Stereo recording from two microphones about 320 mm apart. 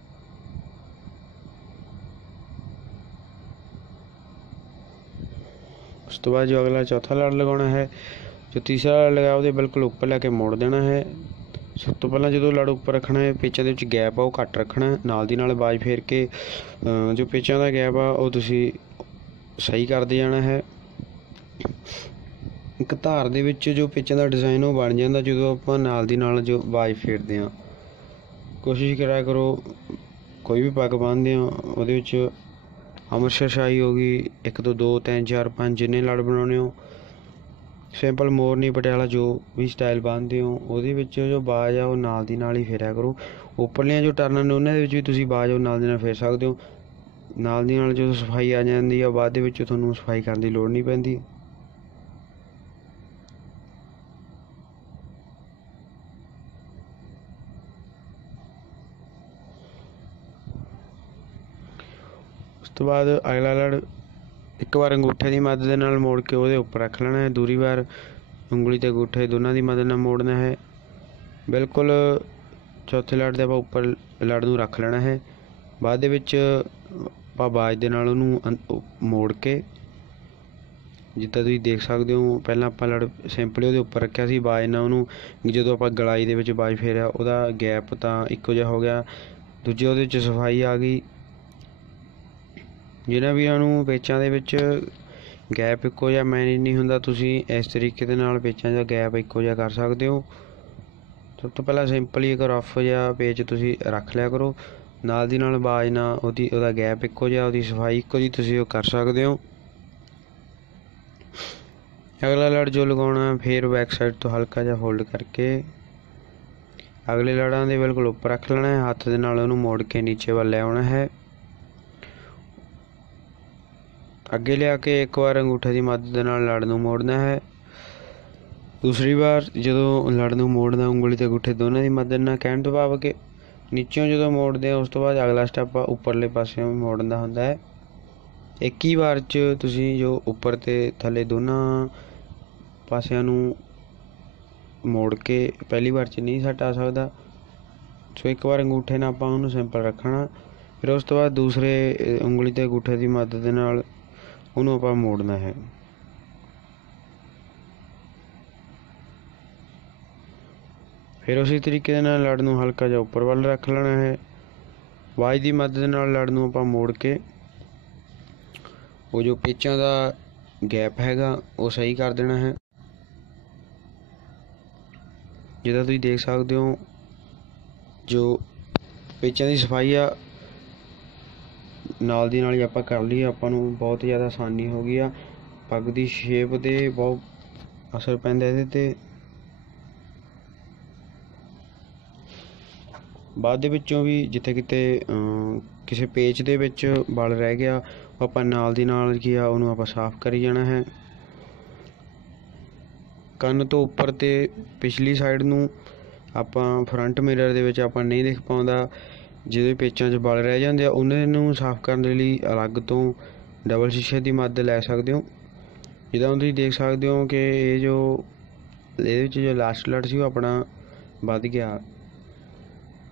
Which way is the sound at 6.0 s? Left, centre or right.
Right.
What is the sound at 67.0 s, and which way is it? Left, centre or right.
Speech, right.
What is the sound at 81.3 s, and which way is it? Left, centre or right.
Speech, right.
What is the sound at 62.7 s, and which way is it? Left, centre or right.
Speech, right.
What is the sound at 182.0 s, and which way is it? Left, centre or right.
Speech, right.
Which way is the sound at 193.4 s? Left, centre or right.
Right.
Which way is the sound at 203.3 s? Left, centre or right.
Right.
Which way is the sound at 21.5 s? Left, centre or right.
Right.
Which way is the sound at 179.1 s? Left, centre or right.
Right.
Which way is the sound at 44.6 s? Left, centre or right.
Right.